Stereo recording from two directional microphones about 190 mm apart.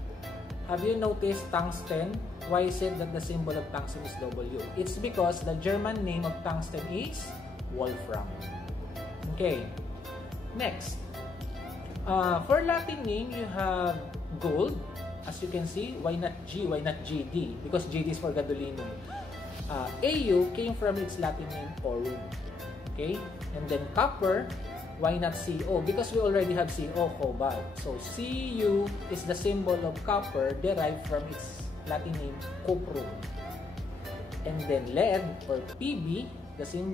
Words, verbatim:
Have you noticed tungsten? Why is it that the symbol of tungsten is W? It's because the German name of tungsten is wolfram. Okay. Next. Uh, for Latin name, you have gold. As you can see, why not G? Why not G D? Because G D is for gadolinum. Uh, A U came from its Latin name aurum. Okay. And then copper. Why not C O? Because we already have C O, cobalt. So C U is the symbol of copper derived from its Latin name cuprum. And then lead or P B, the symbol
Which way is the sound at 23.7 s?
Centre (ahead or behind).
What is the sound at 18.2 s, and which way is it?
A woman's voice, 15° left (ahead or behind).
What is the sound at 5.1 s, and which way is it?
A woman's voice, 5° left (ahead or behind).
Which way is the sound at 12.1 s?
5° left (ahead or behind).